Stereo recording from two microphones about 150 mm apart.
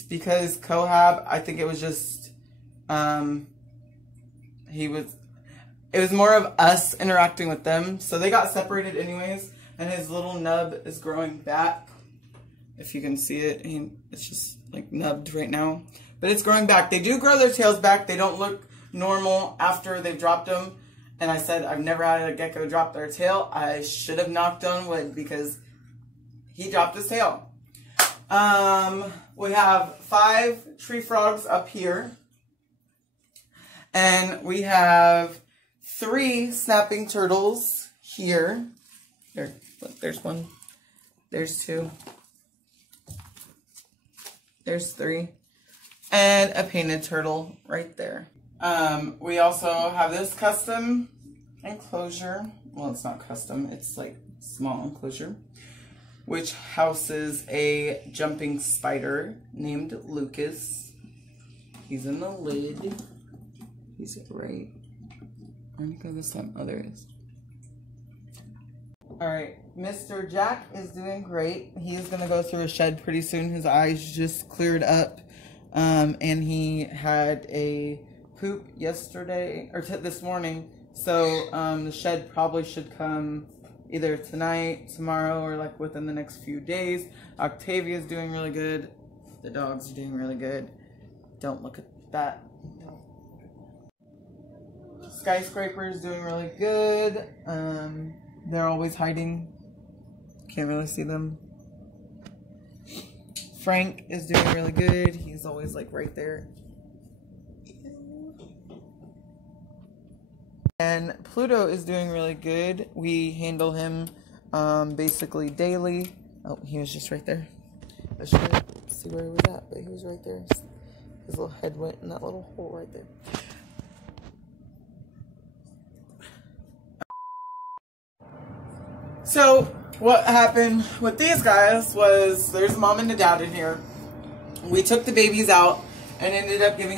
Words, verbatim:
because Cohab, I think it was just, um, he was, it was more of us interacting with them. So they got separated anyways, and his little nub is growing back. If you can see it, he, it's just like nubbed right now. But it's growing back. They do grow their tails back. They don't look normal after they've dropped them. And I said I've never had a gecko drop their tail. I should have knocked on wood because he dropped his tail. Um, we have five tree frogs up here. And we have three snapping turtles here. There, look, there's one. There's two. There's three. And a painted turtle right there. Um, we also have this custom enclosure. Well, it's not custom. It's like small enclosure, which houses a jumping spider named Lucas. He's in the lid. He's right. I think this time. Oh, there it is. All right. Mister Jack is doing great. He's going to go through a shed pretty soon. His eyes just cleared up. Um, and he had a poop yesterday, or t this morning. So um, the shed probably should come either tonight, tomorrow, or like within the next few days. Octavia's doing really good. The dogs are doing really good. Don't look at that. Skyscraper's doing really good. Um, they're always hiding. Can't really see them. Frank is doing really good. He's always like right there. And Pluto is doing really good. We handle him um, basically daily. Oh, he was just right there. I should see where he was at, but he was right there. His little head went in that little hole right there. So what happened with these guys was there's a mom and a dad in here. We took the babies out and ended up giving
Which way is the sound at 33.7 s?
25° left (ahead or behind).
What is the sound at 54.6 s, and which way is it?
Speech, 30° right (ahead or behind).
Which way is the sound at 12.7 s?
70° left (ahead or behind).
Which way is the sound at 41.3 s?
20° right (ahead or behind).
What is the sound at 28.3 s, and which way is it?
Speech, 10° left (ahead or behind).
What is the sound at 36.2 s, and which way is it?
Speech, 15° right (ahead or behind).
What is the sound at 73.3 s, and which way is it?
Speech, 65° left (ahead or behind).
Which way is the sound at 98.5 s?
30° left (ahead or behind).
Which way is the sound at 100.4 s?
70° left (ahead or behind).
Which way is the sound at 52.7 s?
25° right (ahead or behind).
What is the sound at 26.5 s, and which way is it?
Speech, 15° left (ahead or behind).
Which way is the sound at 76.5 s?
45° left (ahead or behind).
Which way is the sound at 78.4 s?
15° left (ahead or behind).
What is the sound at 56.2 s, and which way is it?
Speech, centre (ahead or behind).